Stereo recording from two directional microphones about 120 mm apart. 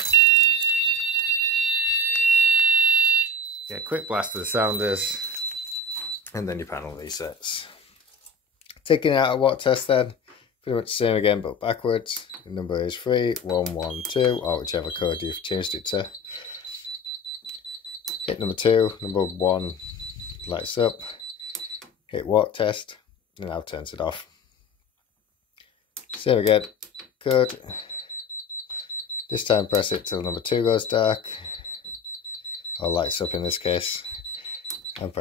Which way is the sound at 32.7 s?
45° left (ahead or behind).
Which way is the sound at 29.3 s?
45° left (ahead or behind).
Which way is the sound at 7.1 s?
35° left (ahead or behind).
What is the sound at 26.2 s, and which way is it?
Speech, 50° left (ahead or behind).